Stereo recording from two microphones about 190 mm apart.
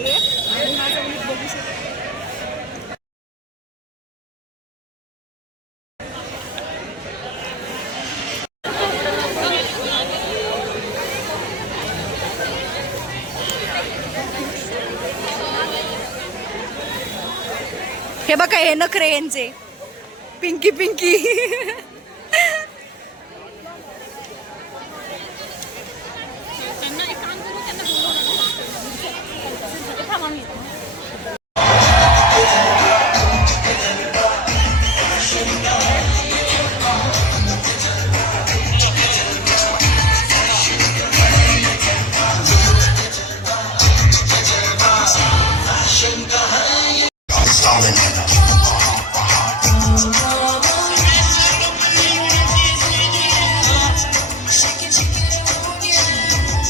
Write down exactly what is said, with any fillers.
आणि माझं लुक बघू शकतो. हे बघा हे नखरे यांचे पिंकी पिंकी.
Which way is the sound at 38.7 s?
50° left (ahead or behind).